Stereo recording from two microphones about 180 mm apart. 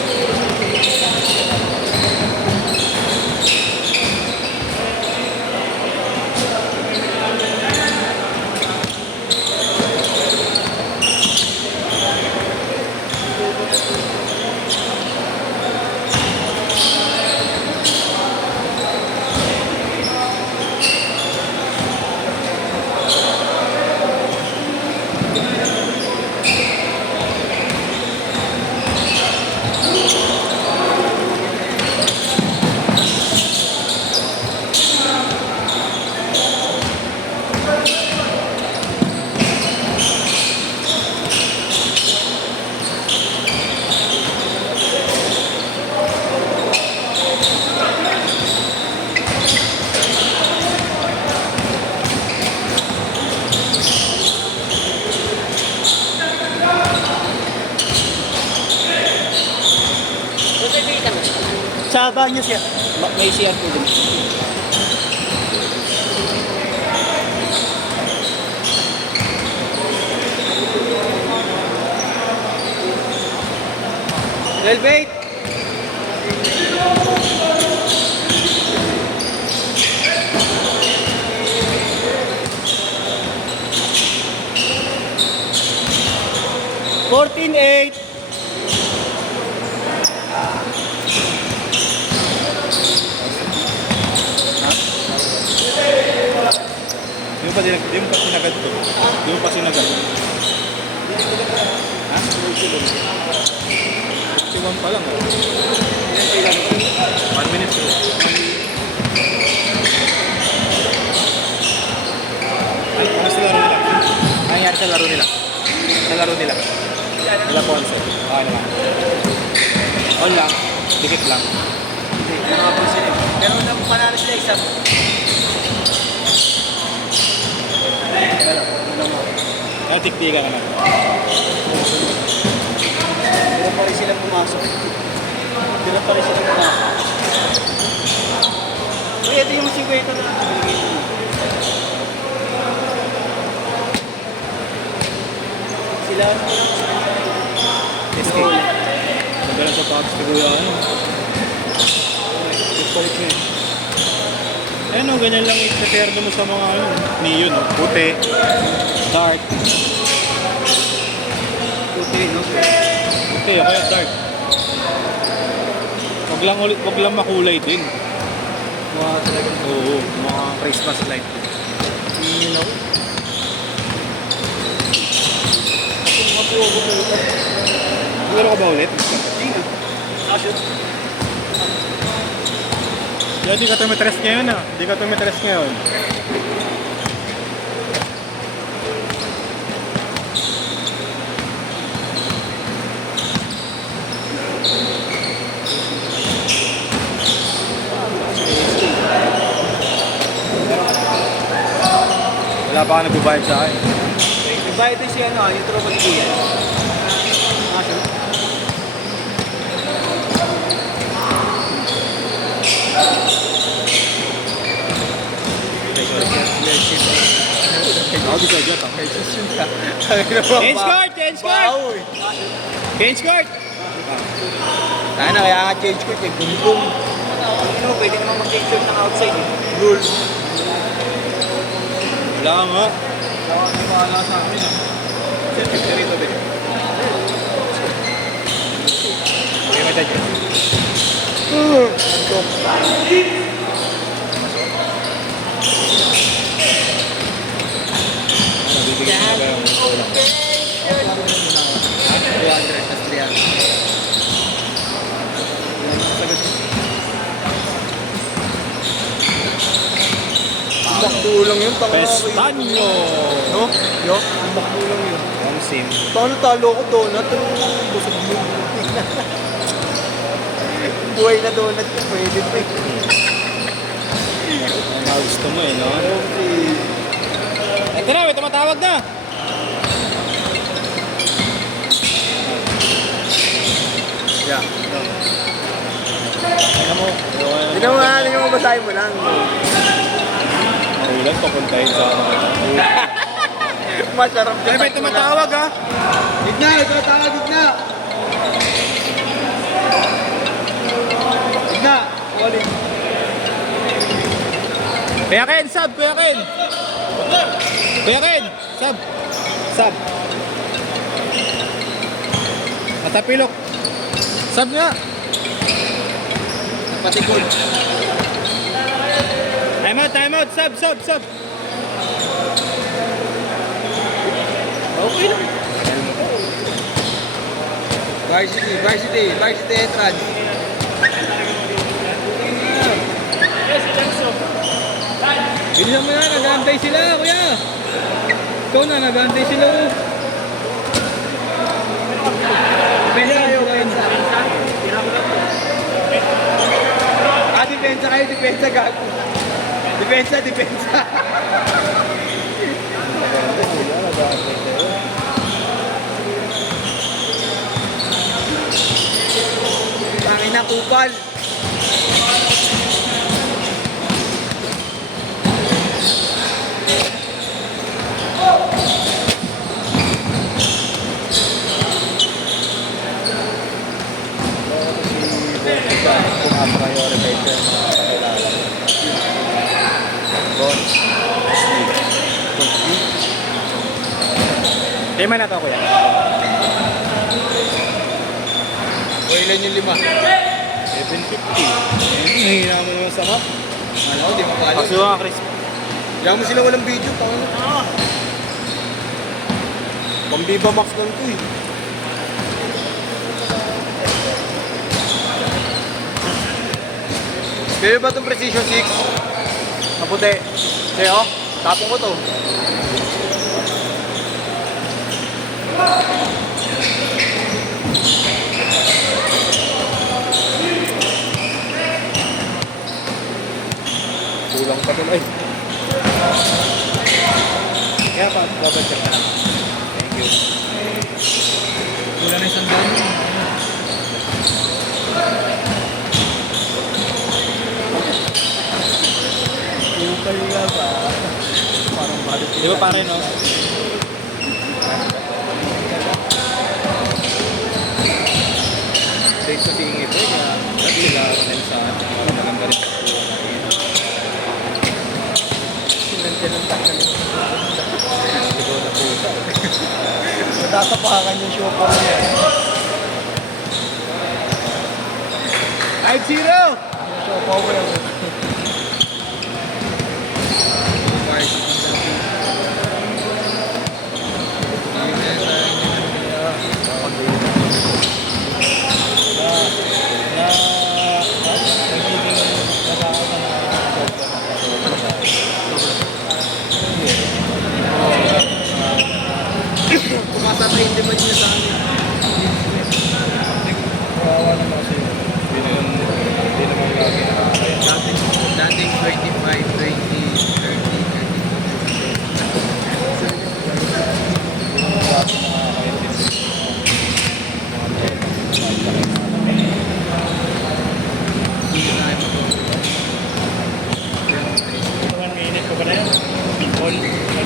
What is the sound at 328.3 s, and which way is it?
Speech, 70° left (ahead or behind).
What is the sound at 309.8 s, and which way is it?
Speech, 45° right (ahead or behind).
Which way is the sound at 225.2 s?
5° left (ahead or behind).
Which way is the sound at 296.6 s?
65° left (ahead or behind).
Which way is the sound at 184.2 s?
5° right (ahead or behind).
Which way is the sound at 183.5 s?
25° right (ahead or behind).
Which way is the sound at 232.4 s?
35° right (ahead or behind).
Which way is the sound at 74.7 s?
75° right (ahead or behind).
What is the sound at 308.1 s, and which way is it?
Basketball bounce, 40° right (ahead or behind).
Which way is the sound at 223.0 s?
45° right (ahead or behind).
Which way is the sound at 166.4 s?
40° left (ahead or behind).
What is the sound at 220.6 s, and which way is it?
A man's voice, 40° right (ahead or behind).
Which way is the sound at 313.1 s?
50° right (ahead or behind).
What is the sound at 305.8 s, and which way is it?
Basketball bounce, 30° right (ahead or behind).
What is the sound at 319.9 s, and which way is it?
Speech, 45° left (ahead or behind).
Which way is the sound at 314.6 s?
25° right (ahead or behind).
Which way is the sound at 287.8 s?
10° right (ahead or behind).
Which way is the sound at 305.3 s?
10° right (ahead or behind).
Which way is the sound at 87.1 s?
35° left (ahead or behind).